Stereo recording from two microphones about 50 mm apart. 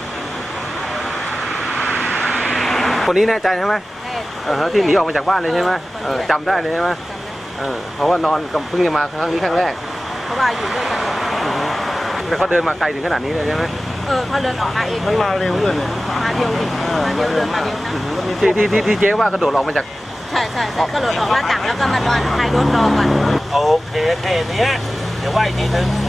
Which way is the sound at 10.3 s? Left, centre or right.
Centre.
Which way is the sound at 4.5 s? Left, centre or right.
Centre.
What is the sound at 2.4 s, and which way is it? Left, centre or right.
Vehicle, centre.